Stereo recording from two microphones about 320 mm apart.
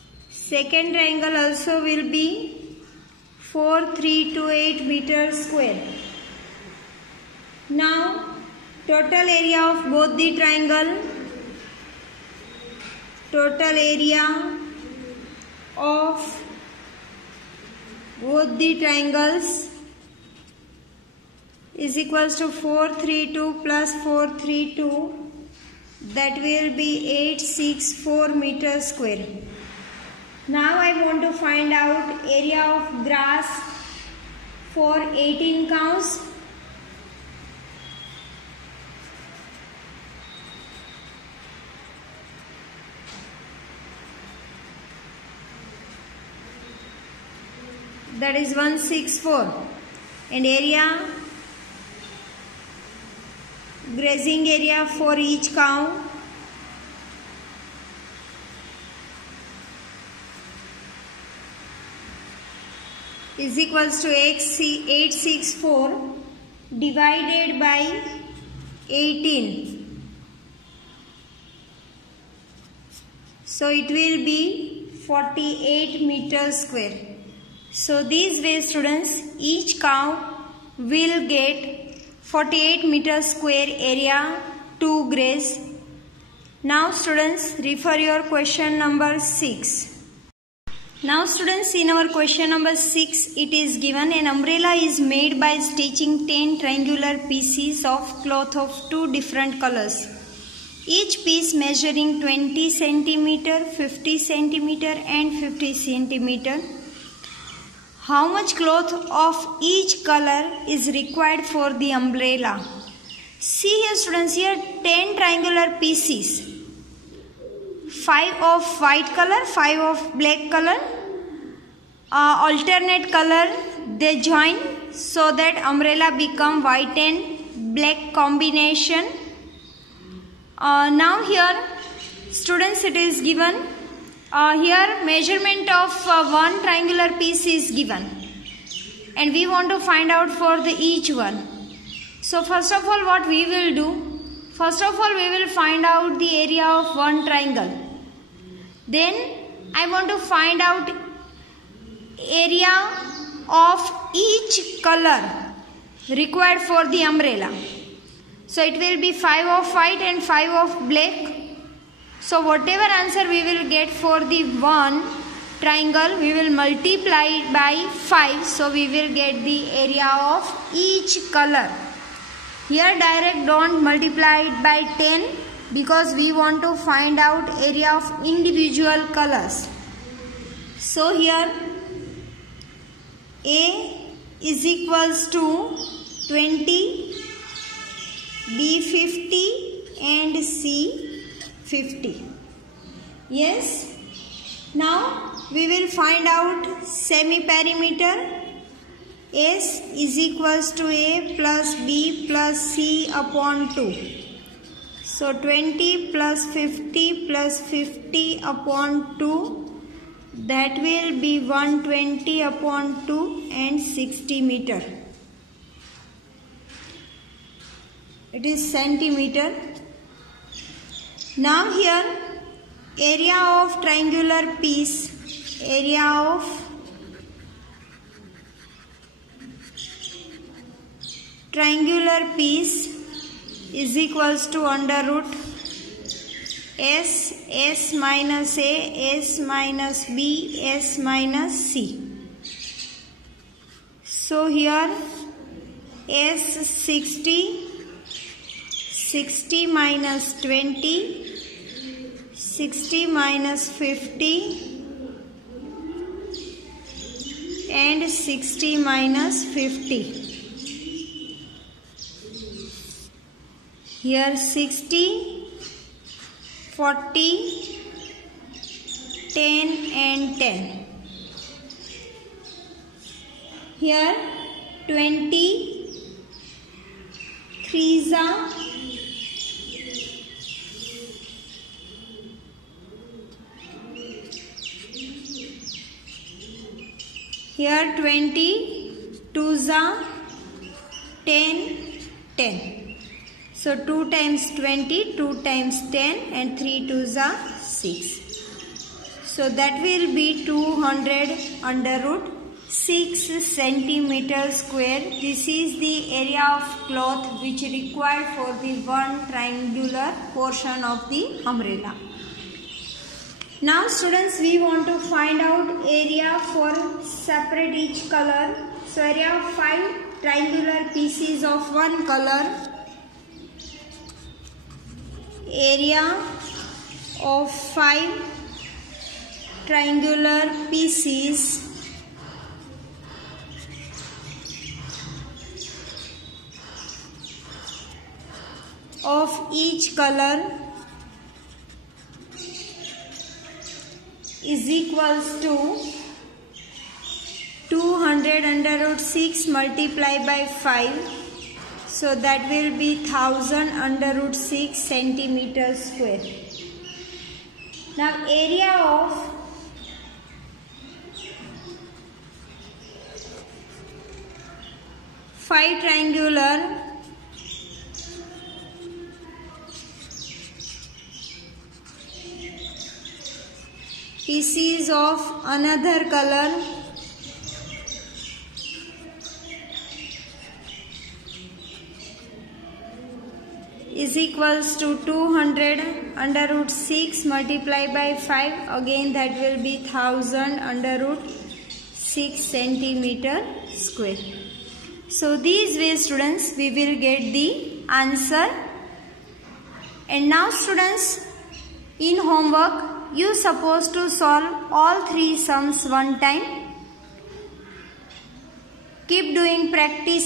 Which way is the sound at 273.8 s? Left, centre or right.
Right.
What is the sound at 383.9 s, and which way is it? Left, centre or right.
A woman's voice, centre.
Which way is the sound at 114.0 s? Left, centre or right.
Centre.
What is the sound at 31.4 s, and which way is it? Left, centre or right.
A woman's voice, centre.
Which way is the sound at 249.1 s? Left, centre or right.
Centre.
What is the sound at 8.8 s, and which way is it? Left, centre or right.
A woman's voice, centre.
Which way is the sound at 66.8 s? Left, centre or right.
Centre.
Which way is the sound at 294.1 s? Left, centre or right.
Centre.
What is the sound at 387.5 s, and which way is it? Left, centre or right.
A woman's voice, centre.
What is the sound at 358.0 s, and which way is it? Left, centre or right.
A woman's voice, centre.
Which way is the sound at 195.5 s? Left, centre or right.
Centre.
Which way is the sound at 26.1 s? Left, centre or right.
Centre.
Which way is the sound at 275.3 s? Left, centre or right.
Right.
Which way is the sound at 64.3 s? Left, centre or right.
Left.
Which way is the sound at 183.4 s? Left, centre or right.
Centre.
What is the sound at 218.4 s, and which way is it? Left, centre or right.
Child singing, centre.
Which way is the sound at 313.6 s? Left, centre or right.
Centre.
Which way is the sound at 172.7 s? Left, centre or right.
Centre.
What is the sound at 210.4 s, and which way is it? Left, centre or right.
A woman's voice, centre.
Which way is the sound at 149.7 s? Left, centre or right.
Centre.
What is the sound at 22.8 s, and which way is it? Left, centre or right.
A woman's voice, centre.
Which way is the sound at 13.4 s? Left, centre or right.
Centre.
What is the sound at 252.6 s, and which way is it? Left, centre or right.
A woman's voice, centre.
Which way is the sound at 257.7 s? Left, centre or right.
Centre.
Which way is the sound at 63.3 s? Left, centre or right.
Left.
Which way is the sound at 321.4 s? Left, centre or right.
Centre.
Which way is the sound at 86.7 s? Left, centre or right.
Centre.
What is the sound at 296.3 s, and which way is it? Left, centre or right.
Music, centre.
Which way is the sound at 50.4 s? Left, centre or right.
Left.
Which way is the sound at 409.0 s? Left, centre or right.
Centre.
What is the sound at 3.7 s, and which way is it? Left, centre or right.
A woman's voice, centre.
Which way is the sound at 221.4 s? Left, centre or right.
Centre.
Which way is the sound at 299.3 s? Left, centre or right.
Centre.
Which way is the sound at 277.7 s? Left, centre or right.
Right.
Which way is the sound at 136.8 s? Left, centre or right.
Centre.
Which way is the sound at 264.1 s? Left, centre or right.
Centre.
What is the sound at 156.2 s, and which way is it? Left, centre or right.
A woman's voice, centre.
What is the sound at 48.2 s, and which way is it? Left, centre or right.
A woman's voice, centre.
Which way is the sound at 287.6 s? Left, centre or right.
Centre.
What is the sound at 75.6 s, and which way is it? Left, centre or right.
A woman's voice, centre.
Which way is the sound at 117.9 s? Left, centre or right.
Centre.